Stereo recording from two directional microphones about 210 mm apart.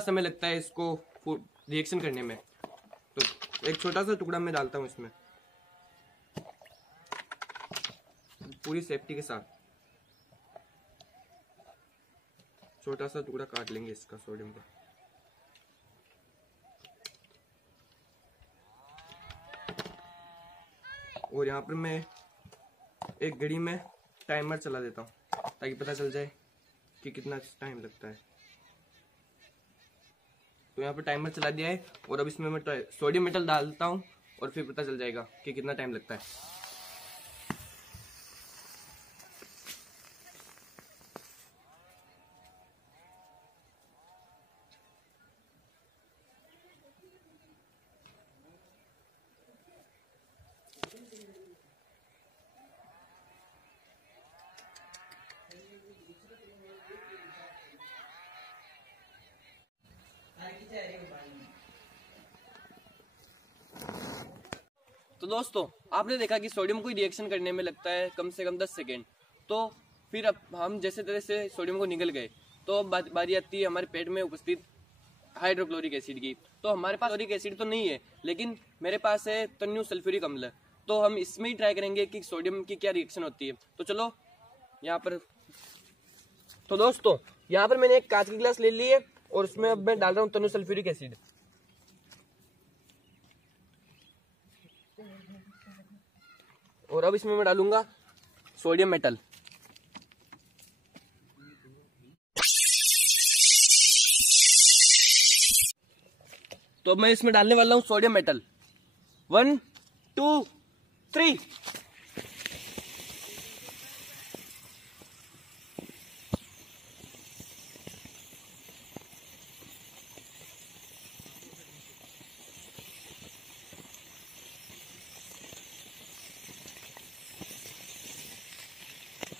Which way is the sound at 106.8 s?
55° right (ahead or behind).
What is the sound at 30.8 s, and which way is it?
Speech, centre (ahead or behind).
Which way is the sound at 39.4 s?
Centre (ahead or behind).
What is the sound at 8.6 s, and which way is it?
Speech, centre (ahead or behind).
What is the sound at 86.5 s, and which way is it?
Speech, 15° right (ahead or behind).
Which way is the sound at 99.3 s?
35° right (ahead or behind).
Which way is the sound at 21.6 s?
5° left (ahead or behind).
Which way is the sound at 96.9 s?
15° right (ahead or behind).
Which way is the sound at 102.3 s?
Centre (ahead or behind).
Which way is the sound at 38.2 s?
Centre (ahead or behind).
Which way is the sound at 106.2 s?
35° right (ahead or behind).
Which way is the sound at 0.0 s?
Centre (ahead or behind).